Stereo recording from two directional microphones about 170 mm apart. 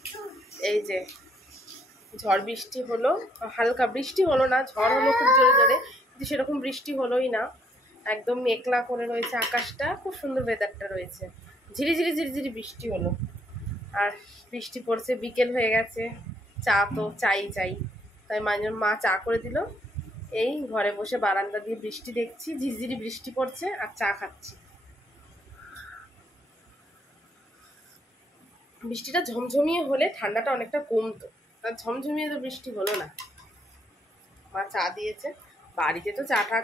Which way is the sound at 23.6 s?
5° left (ahead or behind).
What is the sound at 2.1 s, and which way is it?
Speech, centre (ahead or behind).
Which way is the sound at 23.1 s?
20° right (ahead or behind).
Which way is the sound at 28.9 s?
Centre (ahead or behind).